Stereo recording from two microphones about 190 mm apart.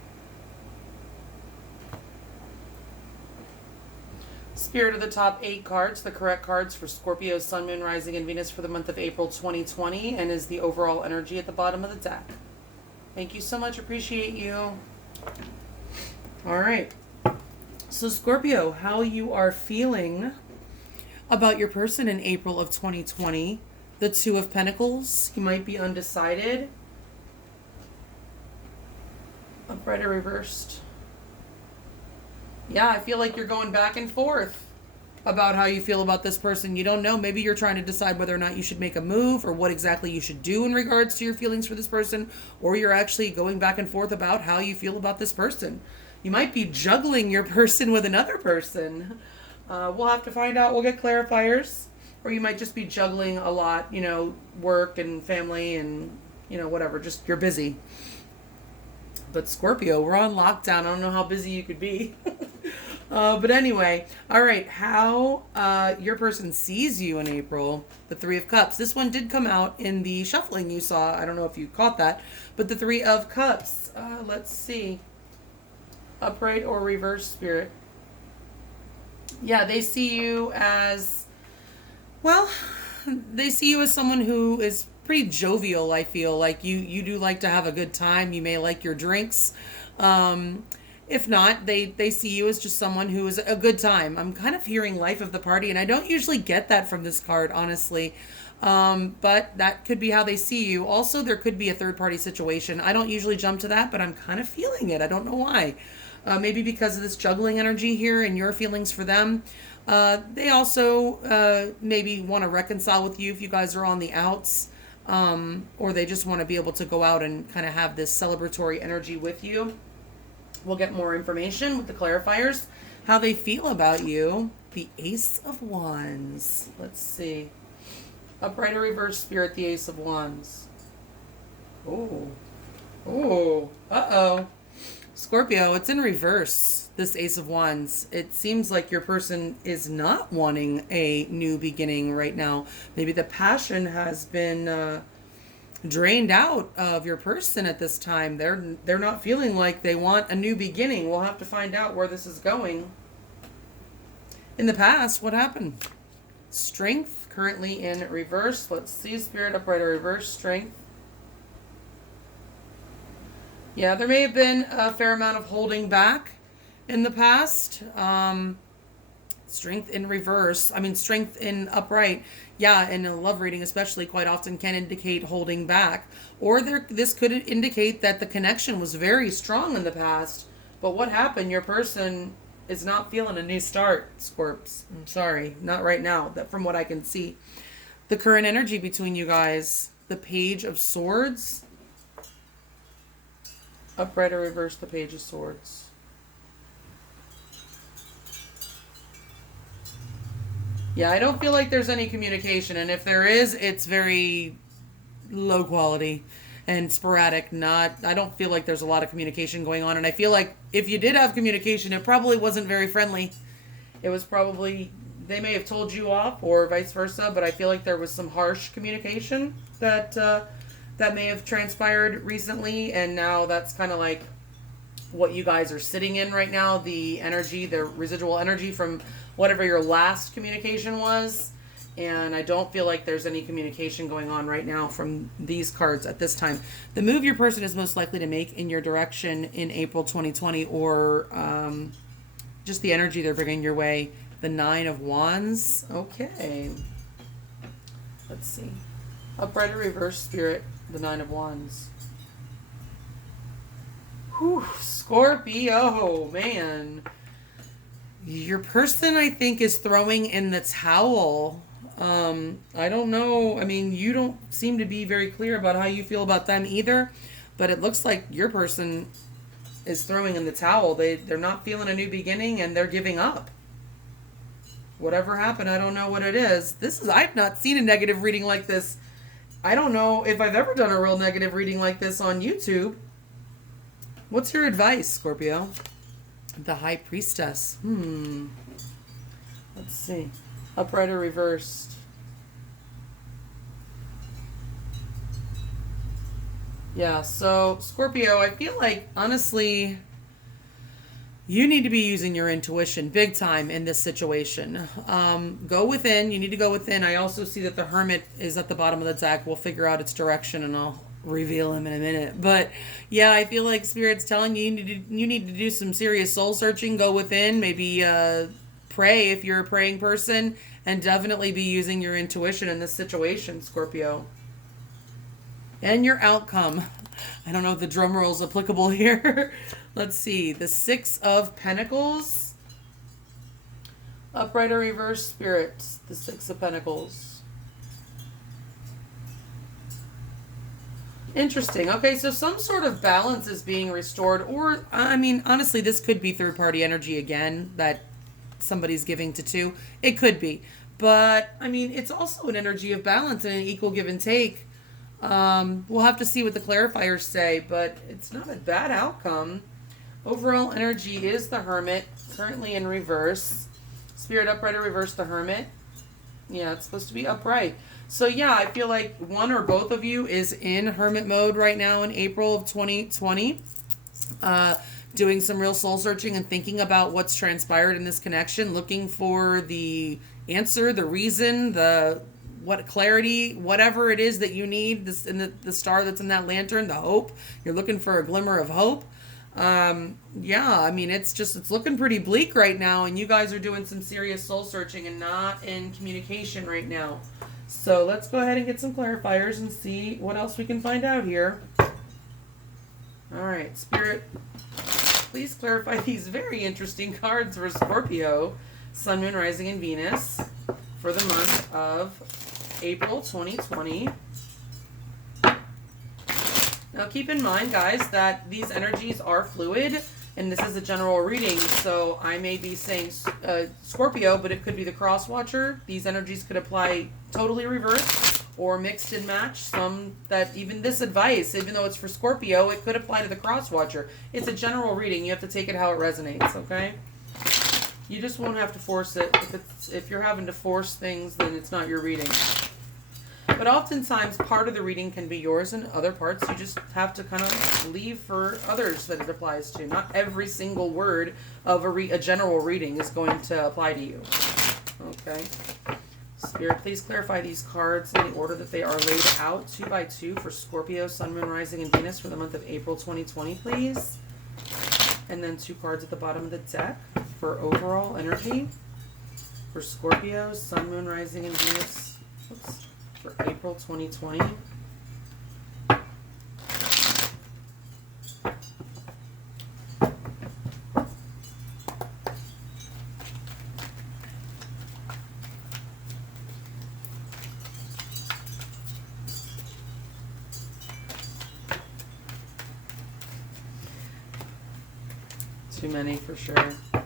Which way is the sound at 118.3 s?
55° left (ahead or behind).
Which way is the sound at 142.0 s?
50° left (ahead or behind).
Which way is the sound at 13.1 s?
40° left (ahead or behind).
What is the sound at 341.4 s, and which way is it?
A woman's voice, 45° left (ahead or behind).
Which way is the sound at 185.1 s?
45° left (ahead or behind).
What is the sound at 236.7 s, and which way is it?
Speech, 50° left (ahead or behind).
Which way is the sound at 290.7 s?
45° left (ahead or behind).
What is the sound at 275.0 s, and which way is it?
Speech, 55° left (ahead or behind).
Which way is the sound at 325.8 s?
50° left (ahead or behind).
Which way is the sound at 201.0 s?
45° left (ahead or behind).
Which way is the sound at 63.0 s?
55° left (ahead or behind).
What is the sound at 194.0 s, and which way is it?
Speech, 45° left (ahead or behind).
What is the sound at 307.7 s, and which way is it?
Speech, 55° left (ahead or behind).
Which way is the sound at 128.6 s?
45° left (ahead or behind).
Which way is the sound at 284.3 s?
50° left (ahead or behind).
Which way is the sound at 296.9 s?
45° left (ahead or behind).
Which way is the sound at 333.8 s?
40° left (ahead or behind).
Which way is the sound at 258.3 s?
55° left (ahead or behind).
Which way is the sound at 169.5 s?
50° left (ahead or behind).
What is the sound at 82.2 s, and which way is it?
A woman's voice, 55° left (ahead or behind).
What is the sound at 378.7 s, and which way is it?
Speech, 50° left (ahead or behind).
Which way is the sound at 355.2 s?
55° left (ahead or behind).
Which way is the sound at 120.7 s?
50° left (ahead or behind).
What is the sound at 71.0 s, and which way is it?
A woman's voice, 55° left (ahead or behind).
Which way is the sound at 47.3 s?
50° left (ahead or behind).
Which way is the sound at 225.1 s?
45° left (ahead or behind).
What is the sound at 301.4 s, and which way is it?
Speech, 50° left (ahead or behind).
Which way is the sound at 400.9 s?
50° left (ahead or behind).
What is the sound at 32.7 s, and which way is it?
Speech, 50° left (ahead or behind).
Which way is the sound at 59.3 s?
55° left (ahead or behind).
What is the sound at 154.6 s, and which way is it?
Speech, 50° left (ahead or behind).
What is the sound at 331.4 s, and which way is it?
Speech, 55° left (ahead or behind).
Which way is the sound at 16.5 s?
50° left (ahead or behind).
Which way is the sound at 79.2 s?
45° left (ahead or behind).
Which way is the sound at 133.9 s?
50° left (ahead or behind).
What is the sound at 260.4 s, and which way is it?
Speech, 55° left (ahead or behind).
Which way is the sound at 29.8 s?
45° left (ahead or behind).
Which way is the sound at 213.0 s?
55° left (ahead or behind).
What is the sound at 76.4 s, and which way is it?
A woman's voice, 45° left (ahead or behind).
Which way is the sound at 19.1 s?
60° left (ahead or behind).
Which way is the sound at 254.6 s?
45° left (ahead or behind).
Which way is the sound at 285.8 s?
40° left (ahead or behind).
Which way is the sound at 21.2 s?
45° left (ahead or behind).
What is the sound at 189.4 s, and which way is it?
Speech, 50° left (ahead or behind).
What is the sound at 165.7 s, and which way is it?
Speech, 60° left (ahead or behind).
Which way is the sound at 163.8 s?
45° left (ahead or behind).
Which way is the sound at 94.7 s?
55° left (ahead or behind).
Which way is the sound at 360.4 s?
55° left (ahead or behind).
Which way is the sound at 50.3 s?
50° left (ahead or behind).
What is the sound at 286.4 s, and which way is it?
Speech, 50° left (ahead or behind).